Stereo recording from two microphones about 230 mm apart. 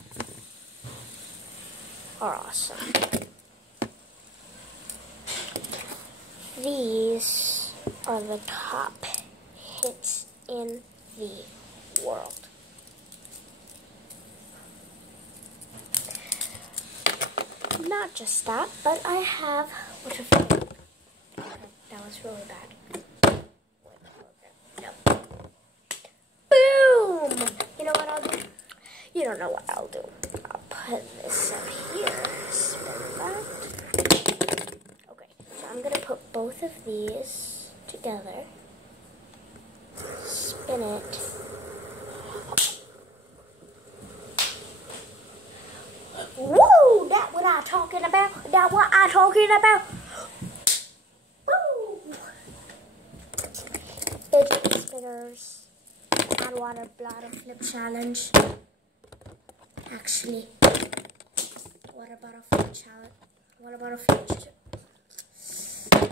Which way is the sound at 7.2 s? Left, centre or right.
Right.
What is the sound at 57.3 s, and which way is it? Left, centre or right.
Speech, right.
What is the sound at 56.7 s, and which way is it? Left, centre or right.
Speech, right.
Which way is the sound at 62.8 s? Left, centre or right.
Right.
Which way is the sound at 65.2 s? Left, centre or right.
Right.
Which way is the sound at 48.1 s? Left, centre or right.
Centre.